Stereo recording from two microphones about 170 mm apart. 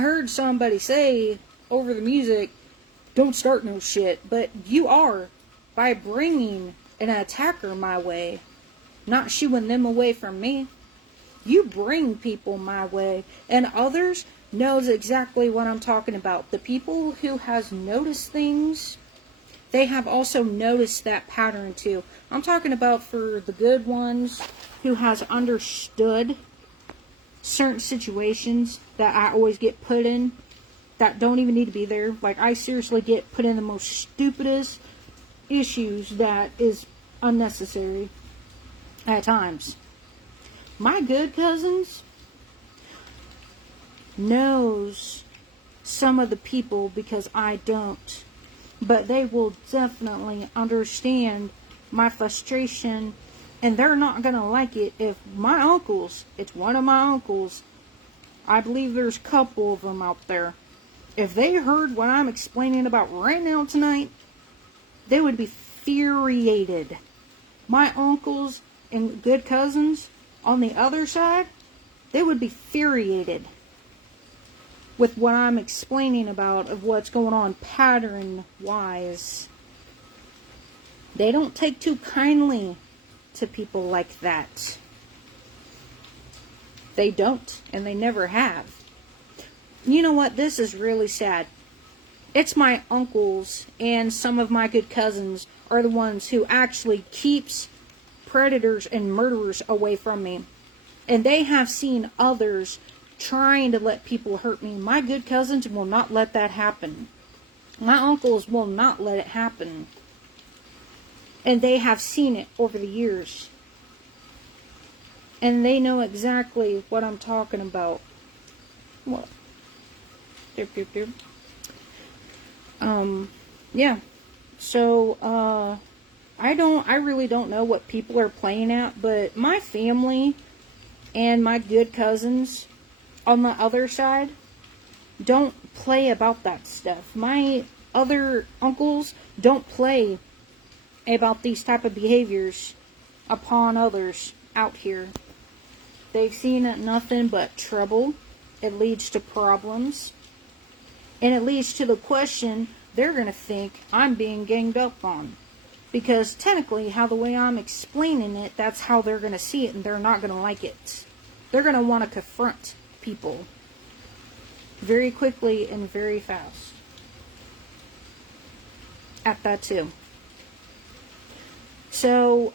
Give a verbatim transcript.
heard somebody say over the music, don't start no shit, but you are, by bringing an attacker my way, not shooing them away from me. You bring people my way, and others knows exactly what I'm talking about. The people who has noticed things, they have also noticed that pattern too. I'm talking about for the good ones who has understood certain situations that I always get put in that don't even need to be there. Like, I seriously get put in the most stupidest issues that is unnecessary at times. My good cousins knows some of the people because I don't. But they will definitely understand my frustration, and they're not going to like it if my uncles, it's one of my uncles, I believe there's a couple of them out there, if they heard what I'm explaining about right now tonight, they would be infuriated. My uncles and good cousins on the other side, they would be infuriated with what I'm explaining about of what's going on pattern-wise. They don't take too kindly to people like that. They don't, and they never have. You know what? This is really sad. It's my uncles and some of my good cousins are the ones who actually keeps predators and murderers away from me. And they have seen others trying to let people hurt me. My good cousins will not let that happen. My uncles will not let it happen. And they have seen it over the years. And they know exactly what I'm talking about. Well, dip, dip, dip. Um, yeah. So, uh, I don't, I really don't know what people are playing at, but my family and my good cousins on the other side don't play about that stuff. My other uncles don't play about these type of behaviors upon others out here. They've seen nothing but trouble. It leads to problems. And it leads to the question, they're going to think I'm being ganged up on. Because technically, how the way I'm explaining it, that's how they're going to see it, and they're not going to like it. They're going to want to confront people very quickly and very fast. At that too. So,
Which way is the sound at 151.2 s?
50° right (ahead or behind).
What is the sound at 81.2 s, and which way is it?
Speech, 50° right (ahead or behind).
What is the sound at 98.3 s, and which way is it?
Speech, 50° right (ahead or behind).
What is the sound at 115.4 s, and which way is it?
Speech, 50° right (ahead or behind).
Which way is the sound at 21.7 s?
65° right (ahead or behind).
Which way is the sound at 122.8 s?
55° right (ahead or behind).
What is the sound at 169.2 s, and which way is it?
Speech, 55° right (ahead or behind).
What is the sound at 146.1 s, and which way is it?
Speech, 45° right (ahead or behind).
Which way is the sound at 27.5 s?
50° right (ahead or behind).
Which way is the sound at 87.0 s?
50° right (ahead or behind).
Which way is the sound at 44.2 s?
50° right (ahead or behind).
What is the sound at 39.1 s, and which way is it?
Speech, 50° right (ahead or behind).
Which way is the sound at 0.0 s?
60° right (ahead or behind).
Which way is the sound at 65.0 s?
50° right (ahead or behind).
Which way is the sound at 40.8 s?
50° right (ahead or behind).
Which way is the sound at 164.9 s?
50° right (ahead or behind).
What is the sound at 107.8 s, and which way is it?
Speech, 50° right (ahead or behind).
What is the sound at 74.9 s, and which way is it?
Speech, 50° right (ahead or behind).